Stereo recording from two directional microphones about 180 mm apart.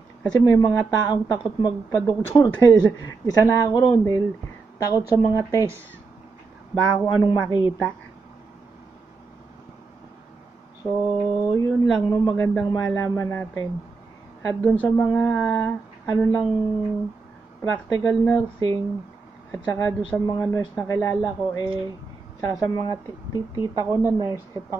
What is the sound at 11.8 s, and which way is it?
A man's voice, centre (ahead or behind).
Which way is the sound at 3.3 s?
20° left (ahead or behind).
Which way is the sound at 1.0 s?
20° left (ahead or behind).